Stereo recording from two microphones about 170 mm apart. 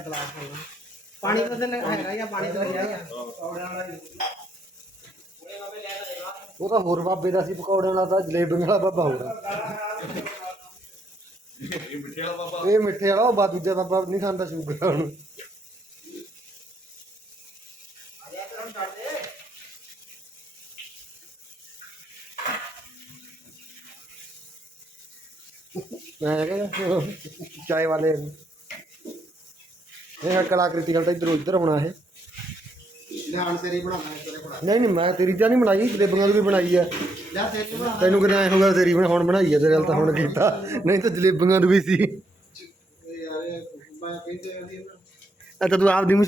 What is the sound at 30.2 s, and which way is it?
Speech, 20° right (ahead or behind).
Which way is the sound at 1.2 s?
20° left (ahead or behind).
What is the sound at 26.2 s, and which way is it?
A man's voice, 10° right (ahead or behind).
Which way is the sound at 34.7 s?
25° right (ahead or behind).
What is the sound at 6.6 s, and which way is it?
A man's voice, 20° right (ahead or behind).